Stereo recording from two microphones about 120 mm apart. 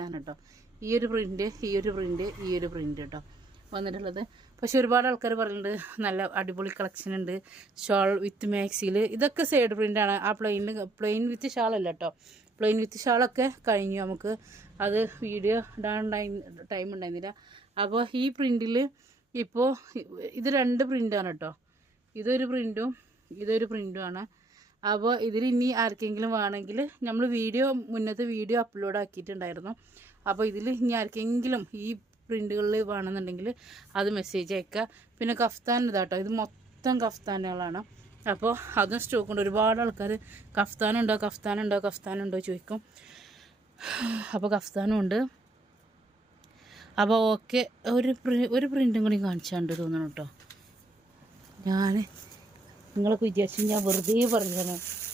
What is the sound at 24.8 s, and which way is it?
A woman's voice, 35° right (ahead or behind).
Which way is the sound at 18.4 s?
35° right (ahead or behind).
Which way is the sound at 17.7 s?
50° right (ahead or behind).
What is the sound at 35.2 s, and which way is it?
A woman's voice, 20° right (ahead or behind).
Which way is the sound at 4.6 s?
25° right (ahead or behind).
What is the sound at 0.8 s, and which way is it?
Speech, 25° right (ahead or behind).